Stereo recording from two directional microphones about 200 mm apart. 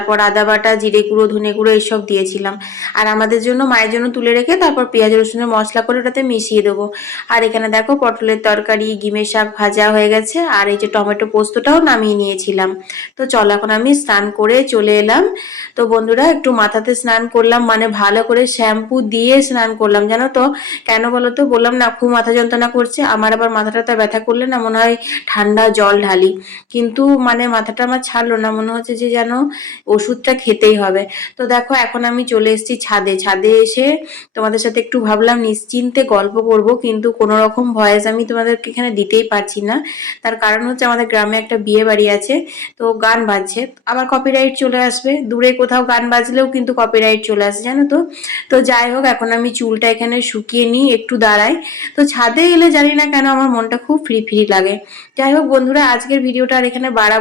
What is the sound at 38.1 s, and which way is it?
A woman's voice, 15° left (ahead or behind).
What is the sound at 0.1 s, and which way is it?
A woman's voice, 15° left (ahead or behind).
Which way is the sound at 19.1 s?
15° left (ahead or behind).